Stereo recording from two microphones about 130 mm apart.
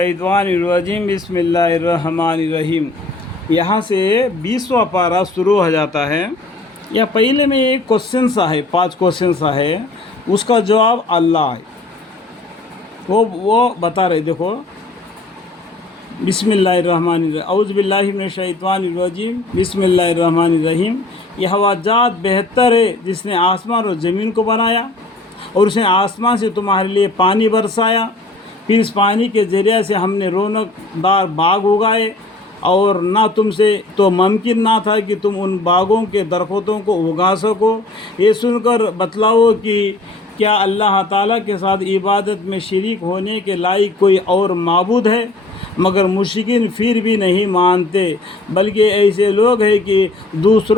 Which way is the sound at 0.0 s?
20° left (ahead or behind).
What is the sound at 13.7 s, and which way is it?
Speech, 50° left (ahead or behind).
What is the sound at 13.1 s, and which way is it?
Speech, 35° left (ahead or behind).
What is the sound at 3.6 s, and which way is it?
Speech, 40° left (ahead or behind).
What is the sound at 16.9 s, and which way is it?
Speech, 45° left (ahead or behind).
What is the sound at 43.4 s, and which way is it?
Speech, 50° left (ahead or behind).